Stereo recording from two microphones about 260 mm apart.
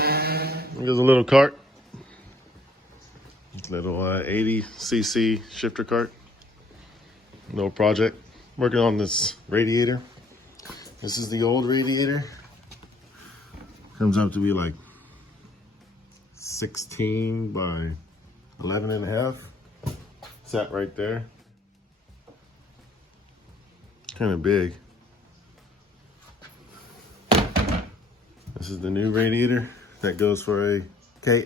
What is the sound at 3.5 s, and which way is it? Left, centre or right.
Speech, centre.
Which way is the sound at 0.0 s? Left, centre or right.
Right.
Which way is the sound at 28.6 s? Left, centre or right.
Centre.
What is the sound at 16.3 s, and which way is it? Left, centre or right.
Speech, centre.